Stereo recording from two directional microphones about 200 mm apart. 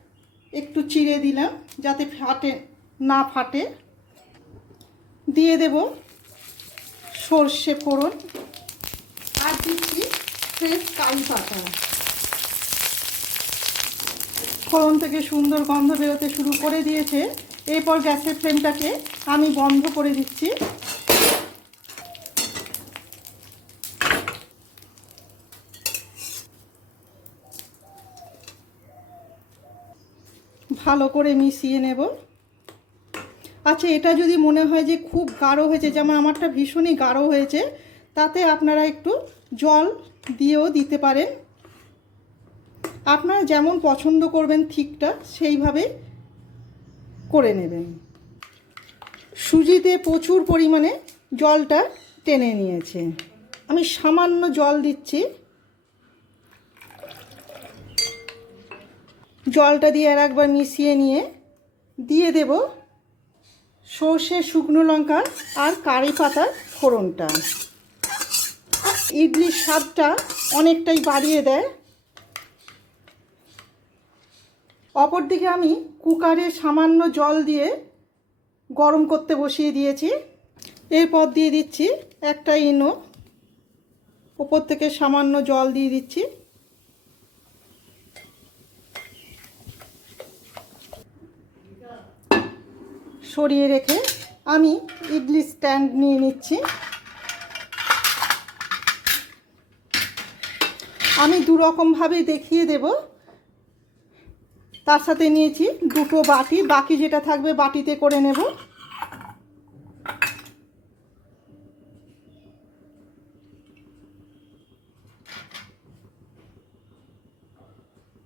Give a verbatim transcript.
একটু চিড়ে দিলাম যাতে ফাটে না ফাটে। দিয়ে দেব সর্ষে ফোড়ন আর দিচ্ছি ফ্রেশ কারি পাতা। ফোড়ন থেকে সুন্দর গন্ধ বেরোতে শুরু করে দিয়েছে। এরপর গ্যাসের ফ্লেমটাকে আমি বন্ধ করে দিচ্ছি। ভালো করে মিশিয়ে নেব। আচ্ছা, এটা যদি মনে হয় যে খুব গাঢ় হয়েছে, যেমন আমারটা ভীষণই গাঢ় হয়েছে, তাতে আপনারা একটু জল দিয়েও দিতে পারেন। আপনারা যেমন পছন্দ করবেন ঠিকটা সেইভাবে করে নেবেন। সুজিতে প্রচুর পরিমাণে জলটা টেনে নিয়েছে। আমি সামান্য জল দিচ্ছি। জলটা দিয়ে আর একবার মিশিয়ে নিয়ে দিয়ে দেব সর্ষে, শুকনো লঙ্কা আর কারি পাতার ফোড়নটা। ইডলির স্বাদটা অনেকটাই বাড়িয়ে দেয়। অপরদিকে আমি কুকারে সামান্য জল দিয়ে গরম করতে বসিয়ে দিয়েছি। এরপর দিয়ে দিচ্ছি একটা ইনো, ওপর থেকে সামান্য জল দিয়ে দিচ্ছি। সরিয়ে রেখে আমি ইডলি স্ট্যান্ড নিয়ে নিচ্ছি। আমি দু রকমভাবে দেখিয়ে দেব। তার সাথে নিয়েছি দুটো বাটি, বাকি যেটা থাকবে বাটিতে করে নেব।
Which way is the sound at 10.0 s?
Centre (ahead or behind).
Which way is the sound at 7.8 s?
10° left (ahead or behind).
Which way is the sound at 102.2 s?
15° right (ahead or behind).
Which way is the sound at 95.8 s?
15° left (ahead or behind).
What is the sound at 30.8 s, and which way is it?
A woman's voice, 35° left (ahead or behind).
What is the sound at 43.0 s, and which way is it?
A woman's voice, 30° left (ahead or behind).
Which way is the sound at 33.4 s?
30° left (ahead or behind).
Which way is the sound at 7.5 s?
30° left (ahead or behind).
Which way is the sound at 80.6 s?
35° left (ahead or behind).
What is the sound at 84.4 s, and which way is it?
Speech, 30° left (ahead or behind).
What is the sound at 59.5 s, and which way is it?
Speech, 30° left (ahead or behind).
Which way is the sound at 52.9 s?
35° left (ahead or behind).